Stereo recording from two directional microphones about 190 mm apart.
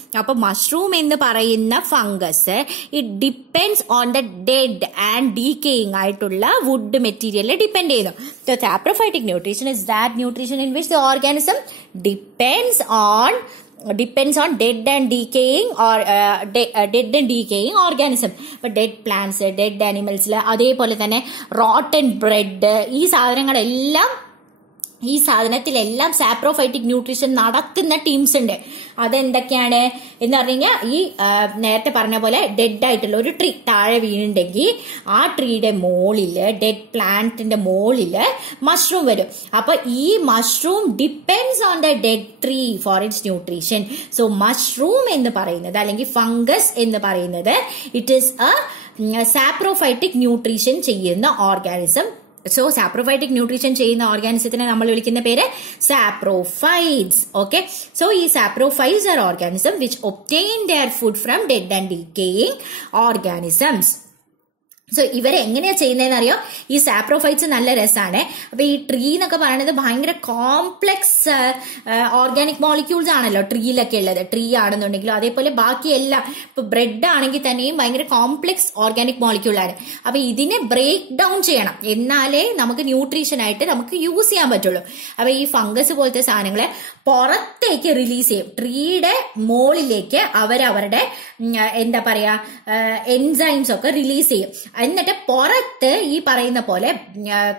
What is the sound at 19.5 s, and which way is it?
A woman's voice, 30° right (ahead or behind).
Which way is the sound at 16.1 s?
25° right (ahead or behind).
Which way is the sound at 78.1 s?
45° right (ahead or behind).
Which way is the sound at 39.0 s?
35° right (ahead or behind).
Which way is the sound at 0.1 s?
40° right (ahead or behind).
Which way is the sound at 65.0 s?
45° right (ahead or behind).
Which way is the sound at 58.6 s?
40° right (ahead or behind).